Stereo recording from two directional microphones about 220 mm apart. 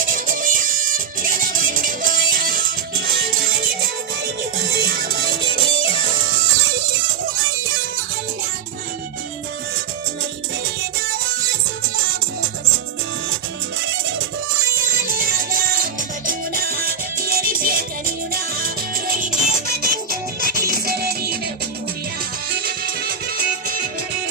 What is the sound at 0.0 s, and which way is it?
Music, 40° right (ahead or behind).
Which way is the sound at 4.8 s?
45° right (ahead or behind).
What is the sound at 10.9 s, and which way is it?
Music, 40° right (ahead or behind).